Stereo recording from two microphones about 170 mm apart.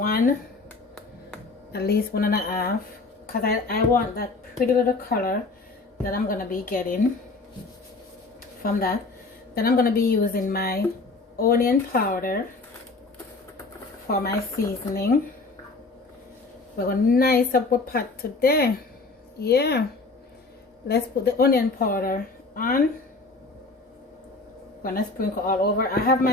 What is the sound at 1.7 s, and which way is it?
A woman's voice, 65° left (ahead or behind).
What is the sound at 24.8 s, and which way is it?
A woman's voice, 55° left (ahead or behind).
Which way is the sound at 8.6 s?
60° left (ahead or behind).